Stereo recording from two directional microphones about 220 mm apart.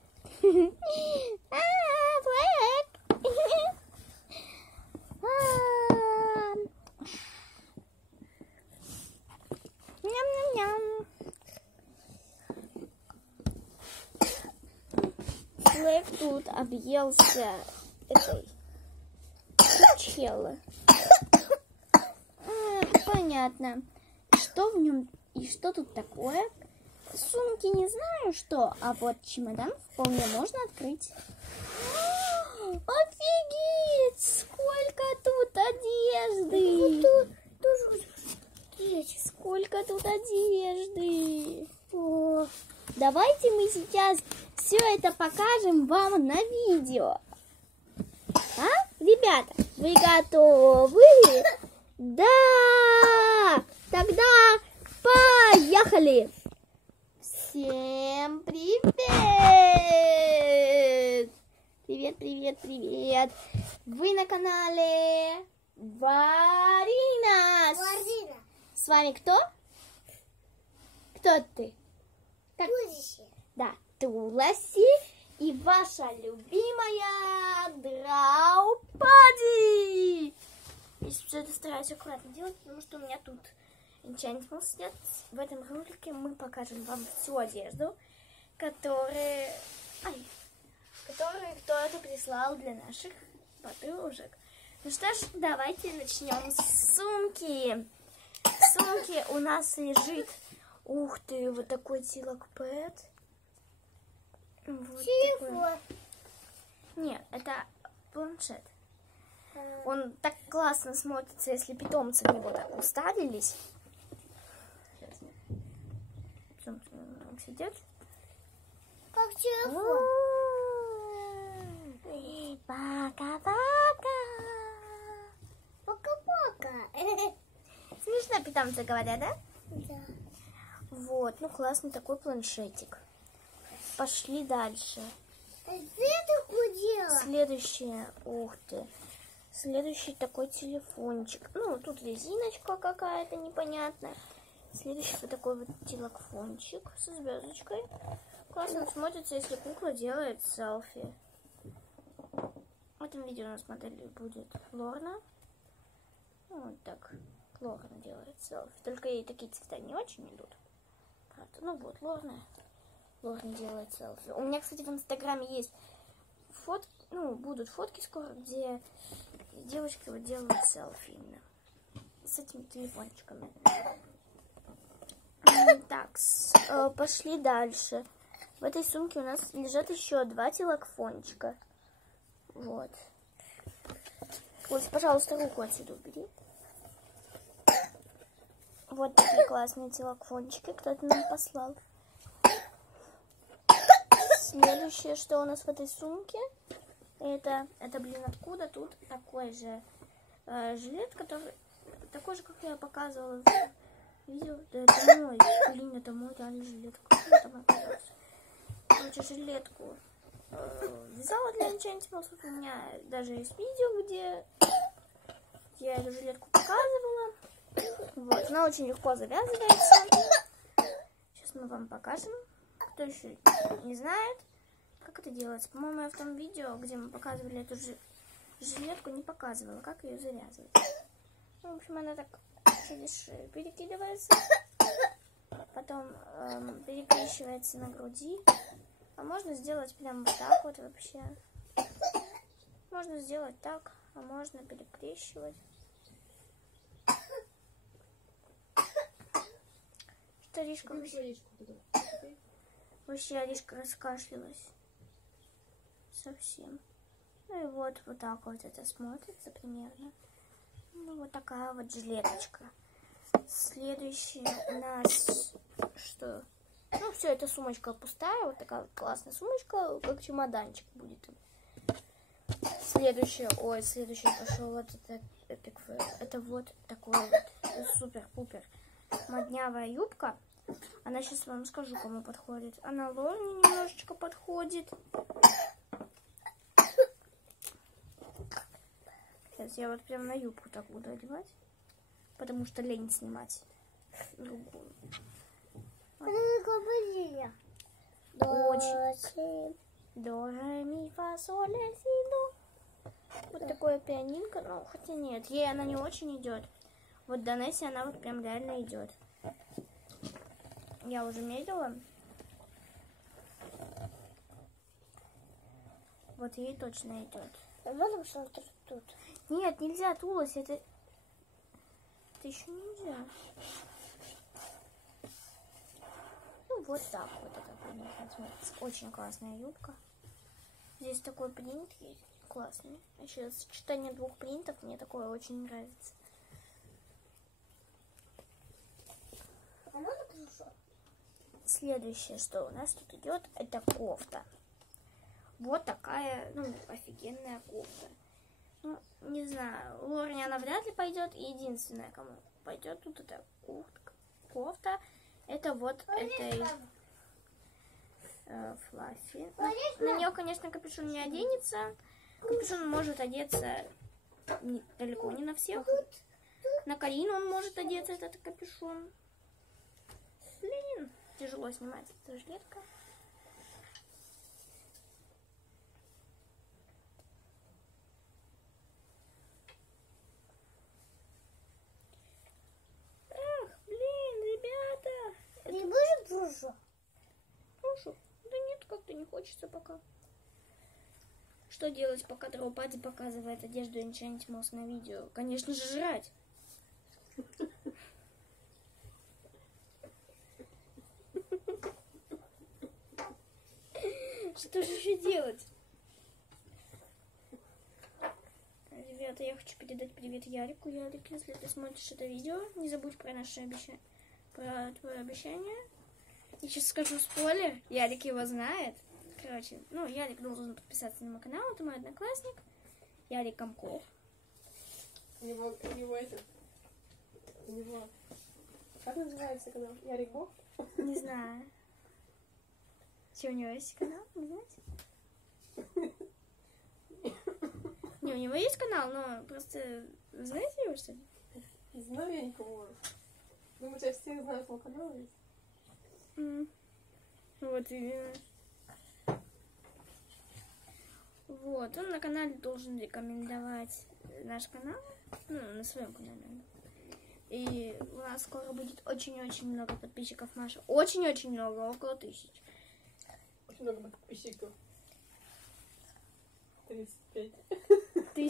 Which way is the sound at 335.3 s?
15° left (ahead or behind).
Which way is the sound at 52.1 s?
5° right (ahead or behind).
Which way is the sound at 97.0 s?
5° left (ahead or behind).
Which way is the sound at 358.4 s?
5° left (ahead or behind).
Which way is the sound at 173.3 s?
25° left (ahead or behind).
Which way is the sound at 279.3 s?
10° left (ahead or behind).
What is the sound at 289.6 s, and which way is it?
Speech, 15° left (ahead or behind).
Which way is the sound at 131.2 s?
15° left (ahead or behind).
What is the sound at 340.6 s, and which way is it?
Speech, 35° left (ahead or behind).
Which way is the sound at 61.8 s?
10° left (ahead or behind).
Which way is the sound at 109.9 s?
5° left (ahead or behind).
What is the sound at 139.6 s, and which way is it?
A woman's voice, 5° right (ahead or behind).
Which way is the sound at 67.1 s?
50° left (ahead or behind).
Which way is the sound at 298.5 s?
35° left (ahead or behind).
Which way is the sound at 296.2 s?
35° left (ahead or behind).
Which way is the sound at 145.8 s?
25° left (ahead or behind).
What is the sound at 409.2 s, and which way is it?
Speech, 15° left (ahead or behind).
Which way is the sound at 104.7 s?
20° left (ahead or behind).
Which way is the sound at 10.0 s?
10° left (ahead or behind).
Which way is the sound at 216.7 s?
10° left (ahead or behind).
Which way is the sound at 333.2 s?
20° left (ahead or behind).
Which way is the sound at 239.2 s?
15° left (ahead or behind).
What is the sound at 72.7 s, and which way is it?
Speech, 15° left (ahead or behind).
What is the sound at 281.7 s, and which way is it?
Speech, 10° left (ahead or behind).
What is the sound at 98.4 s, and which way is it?
Cough, 25° left (ahead or behind).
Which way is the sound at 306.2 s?
5° left (ahead or behind).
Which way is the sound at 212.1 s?
10° left (ahead or behind).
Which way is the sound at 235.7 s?
10° left (ahead or behind).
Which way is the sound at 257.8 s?
15° left (ahead or behind).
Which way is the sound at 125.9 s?
30° left (ahead or behind).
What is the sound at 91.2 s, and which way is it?
Speech, 5° left (ahead or behind).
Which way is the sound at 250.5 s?
15° left (ahead or behind).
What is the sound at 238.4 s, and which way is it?
A child's voice, 35° left (ahead or behind).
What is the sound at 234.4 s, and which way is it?
Cough, 40° left (ahead or behind).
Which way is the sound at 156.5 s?
10° left (ahead or behind).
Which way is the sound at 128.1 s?
5° left (ahead or behind).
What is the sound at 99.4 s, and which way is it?
Speech, 10° left (ahead or behind).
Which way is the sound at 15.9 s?
5° right (ahead or behind).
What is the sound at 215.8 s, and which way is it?
Speech, 10° left (ahead or behind).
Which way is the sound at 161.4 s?
10° left (ahead or behind).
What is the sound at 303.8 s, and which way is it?
A woman's voice, 25° left (ahead or behind).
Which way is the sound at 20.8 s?
40° left (ahead or behind).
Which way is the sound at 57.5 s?
Centre (ahead or behind).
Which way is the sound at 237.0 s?
30° left (ahead or behind).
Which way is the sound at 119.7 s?
10° left (ahead or behind).